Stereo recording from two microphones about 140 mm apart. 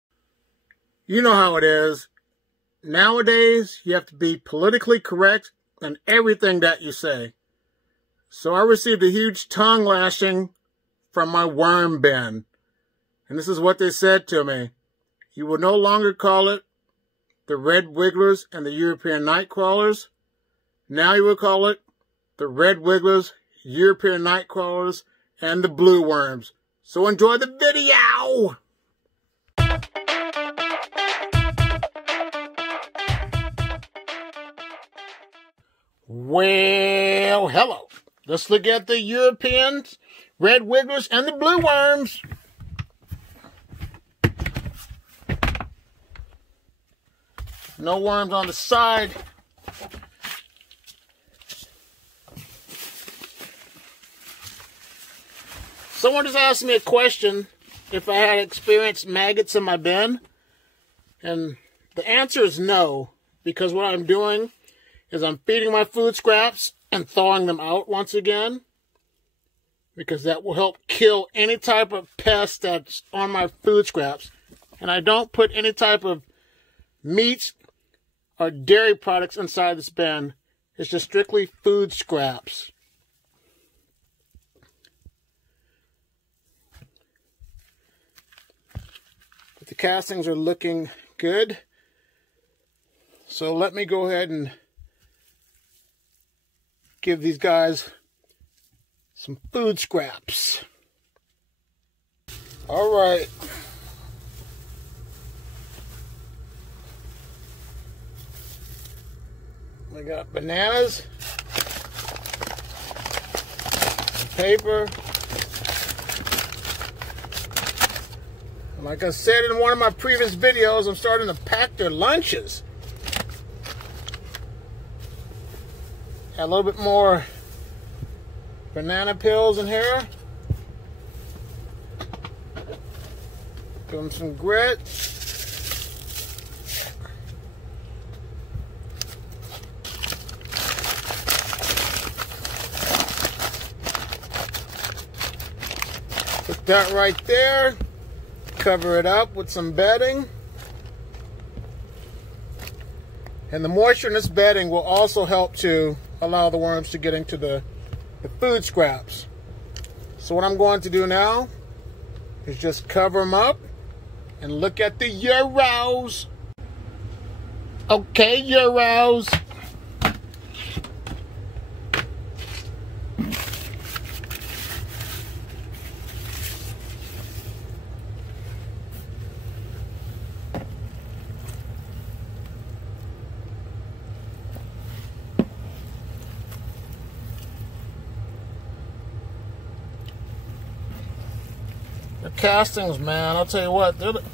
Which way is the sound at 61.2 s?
10° left (ahead or behind).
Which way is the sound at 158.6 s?
20° left (ahead or behind).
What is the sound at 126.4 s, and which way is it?
Speech, 15° left (ahead or behind).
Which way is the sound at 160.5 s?
20° left (ahead or behind).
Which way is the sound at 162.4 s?
20° left (ahead or behind).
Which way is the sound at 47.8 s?
Centre (ahead or behind).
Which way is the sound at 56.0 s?
5° left (ahead or behind).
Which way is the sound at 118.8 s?
20° left (ahead or behind).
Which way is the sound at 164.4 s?
Centre (ahead or behind).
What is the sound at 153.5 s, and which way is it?
Speech, 20° left (ahead or behind).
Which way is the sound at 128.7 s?
15° left (ahead or behind).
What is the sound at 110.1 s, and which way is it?
Speech, 10° left (ahead or behind).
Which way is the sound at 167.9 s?
5° left (ahead or behind).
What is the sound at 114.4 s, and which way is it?
Speech, 20° left (ahead or behind).